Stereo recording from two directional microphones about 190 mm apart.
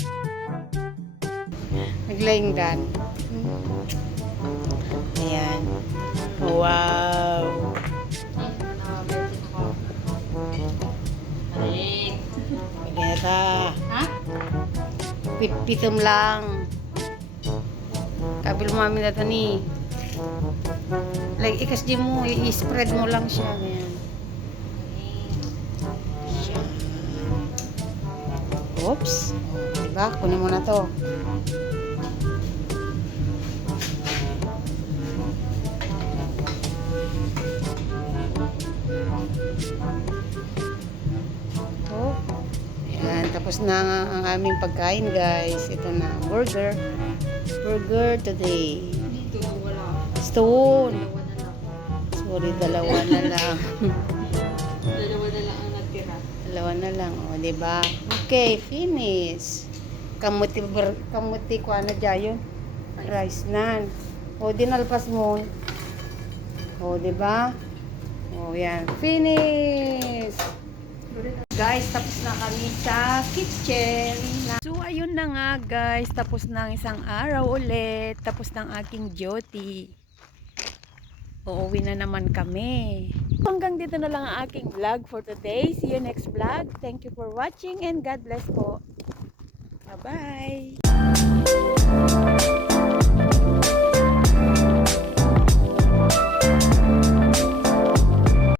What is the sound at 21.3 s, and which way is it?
Speech, 15° right (ahead or behind).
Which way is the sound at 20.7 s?
Centre (ahead or behind).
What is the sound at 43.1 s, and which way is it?
Speech, 20° right (ahead or behind).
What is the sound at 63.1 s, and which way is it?
Speech, centre (ahead or behind).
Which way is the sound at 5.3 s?
25° right (ahead or behind).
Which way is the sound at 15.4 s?
35° right (ahead or behind).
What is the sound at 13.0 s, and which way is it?
Speech, 35° right (ahead or behind).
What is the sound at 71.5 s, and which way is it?
Speech, 5° left (ahead or behind).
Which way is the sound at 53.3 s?
15° right (ahead or behind).